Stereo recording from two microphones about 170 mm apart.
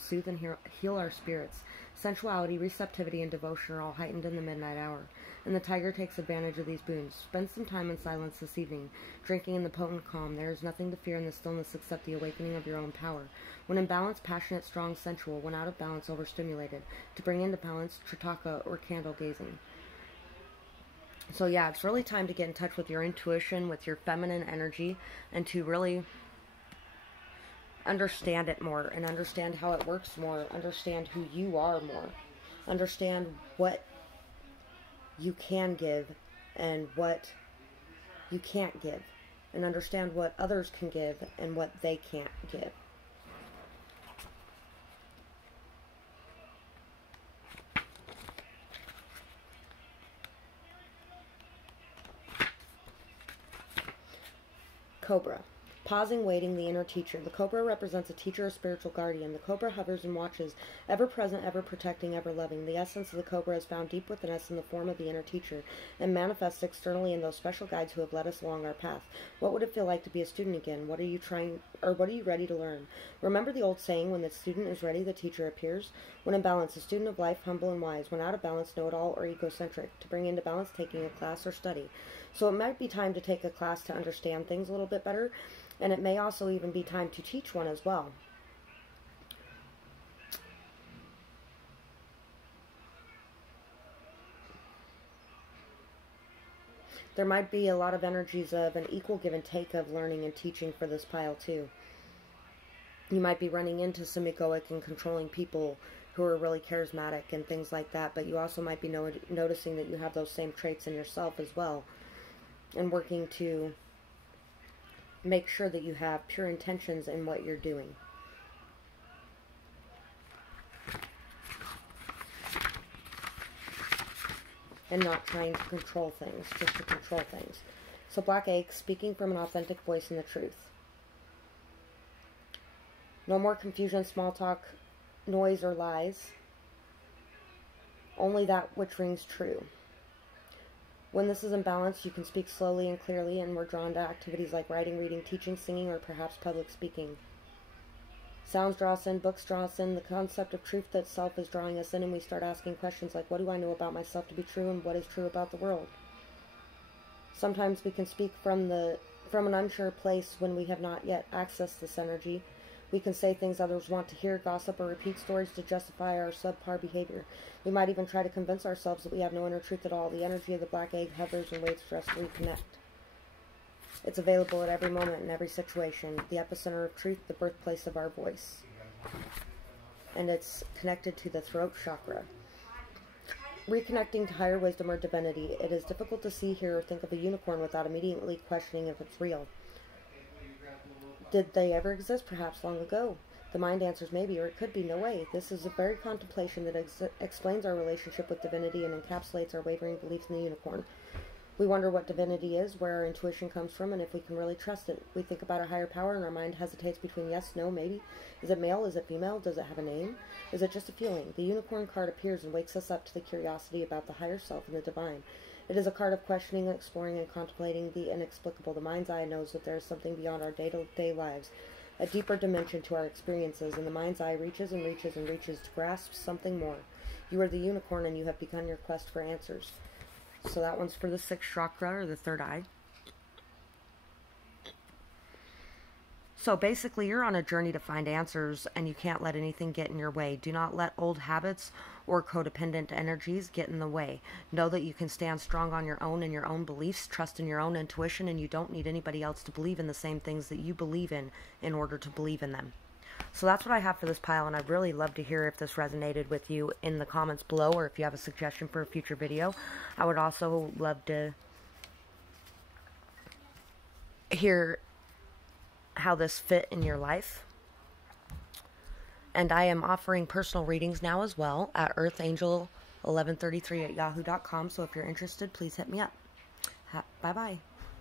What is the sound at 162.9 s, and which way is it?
Speech, 20° left (ahead or behind).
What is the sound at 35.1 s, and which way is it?
Speech, 25° left (ahead or behind).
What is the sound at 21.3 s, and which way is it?
Speech, 20° left (ahead or behind).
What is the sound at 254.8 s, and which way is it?
A woman's voice, 10° left (ahead or behind).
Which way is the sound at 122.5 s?
15° left (ahead or behind).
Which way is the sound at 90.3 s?
20° left (ahead or behind).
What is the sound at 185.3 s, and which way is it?
Speech, 25° left (ahead or behind).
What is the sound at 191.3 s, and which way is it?
Speech, 20° left (ahead or behind).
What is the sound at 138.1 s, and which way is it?
Speech, 20° left (ahead or behind).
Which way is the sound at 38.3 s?
20° left (ahead or behind).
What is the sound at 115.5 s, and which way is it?
Speech, 20° left (ahead or behind).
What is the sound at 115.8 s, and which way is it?
Speech, 20° left (ahead or behind).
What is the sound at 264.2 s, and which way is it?
A woman's voice, centre (ahead or behind).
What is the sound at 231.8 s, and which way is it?
Speech, 5° left (ahead or behind).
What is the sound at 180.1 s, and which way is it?
Speech, 20° left (ahead or behind).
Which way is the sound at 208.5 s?
20° left (ahead or behind).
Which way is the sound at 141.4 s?
25° left (ahead or behind).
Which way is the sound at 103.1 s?
20° left (ahead or behind).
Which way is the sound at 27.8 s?
5° left (ahead or behind).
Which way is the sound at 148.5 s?
20° left (ahead or behind).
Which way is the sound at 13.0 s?
20° left (ahead or behind).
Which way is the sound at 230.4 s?
20° left (ahead or behind).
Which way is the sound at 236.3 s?
5° left (ahead or behind).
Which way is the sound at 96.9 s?
20° left (ahead or behind).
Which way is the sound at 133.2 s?
20° left (ahead or behind).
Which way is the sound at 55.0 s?
20° left (ahead or behind).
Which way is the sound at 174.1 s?
20° left (ahead or behind).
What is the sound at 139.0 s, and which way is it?
Speech, 20° left (ahead or behind).